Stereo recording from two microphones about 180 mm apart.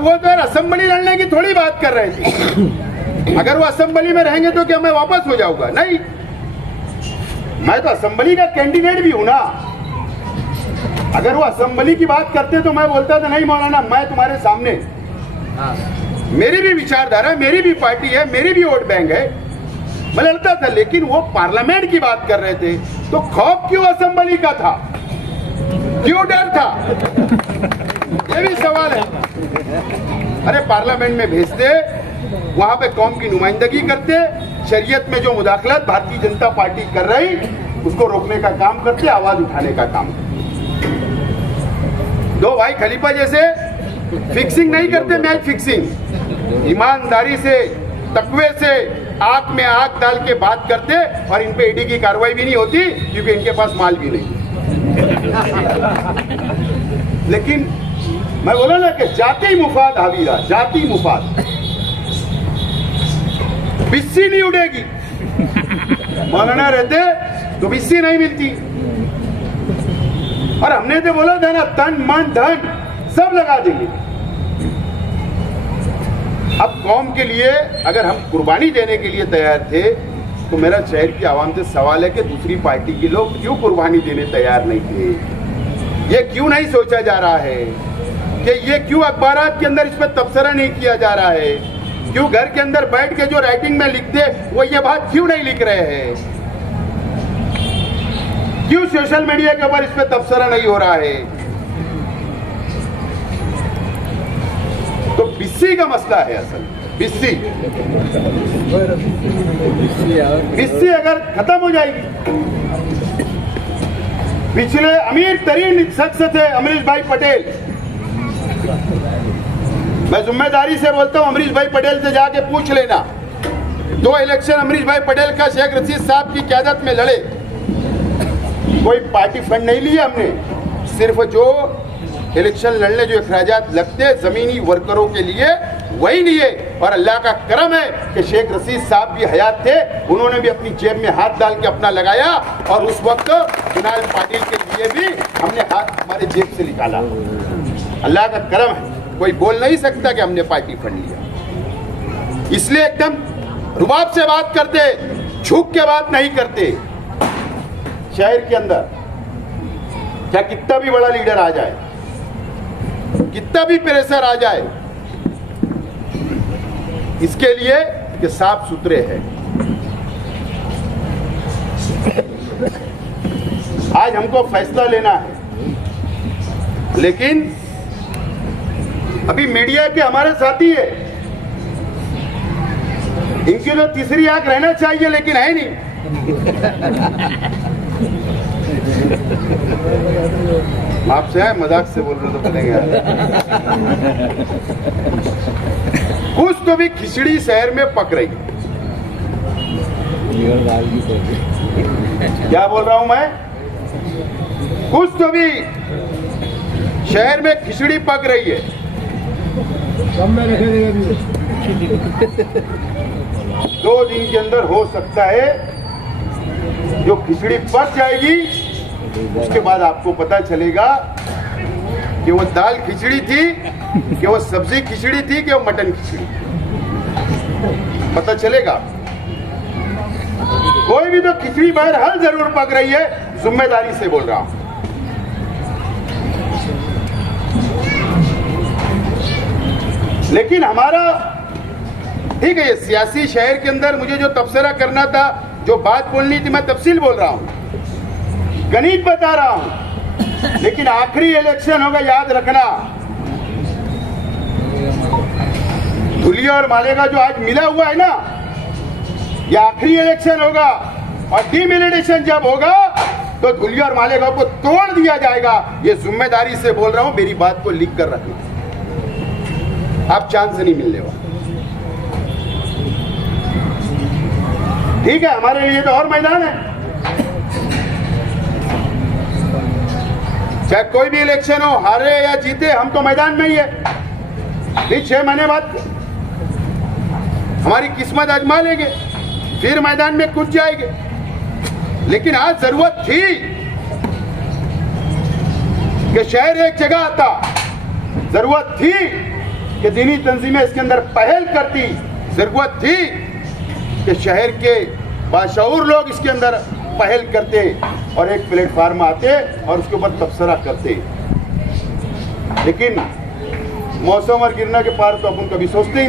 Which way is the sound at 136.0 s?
Centre (ahead or behind).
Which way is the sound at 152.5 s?
Centre (ahead or behind).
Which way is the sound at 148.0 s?
Centre (ahead or behind).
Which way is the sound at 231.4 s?
Centre (ahead or behind).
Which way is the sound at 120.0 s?
Centre (ahead or behind).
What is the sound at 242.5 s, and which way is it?
Speech, centre (ahead or behind).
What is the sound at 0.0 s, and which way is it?
A man's voice, 20° left (ahead or behind).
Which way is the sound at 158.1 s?
Centre (ahead or behind).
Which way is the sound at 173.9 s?
5° left (ahead or behind).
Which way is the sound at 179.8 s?
Centre (ahead or behind).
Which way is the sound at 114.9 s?
20° left (ahead or behind).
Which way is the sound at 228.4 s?
Centre (ahead or behind).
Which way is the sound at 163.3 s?
Centre (ahead or behind).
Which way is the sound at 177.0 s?
Centre (ahead or behind).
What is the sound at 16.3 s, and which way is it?
A man's voice, 20° left (ahead or behind).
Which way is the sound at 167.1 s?
Centre (ahead or behind).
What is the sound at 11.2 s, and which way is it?
A man's voice, 20° left (ahead or behind).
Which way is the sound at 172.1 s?
55° right (ahead or behind).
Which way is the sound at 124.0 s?
Centre (ahead or behind).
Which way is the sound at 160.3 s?
Centre (ahead or behind).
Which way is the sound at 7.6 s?
20° left (ahead or behind).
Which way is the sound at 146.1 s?
Centre (ahead or behind).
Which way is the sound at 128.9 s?
Centre (ahead or behind).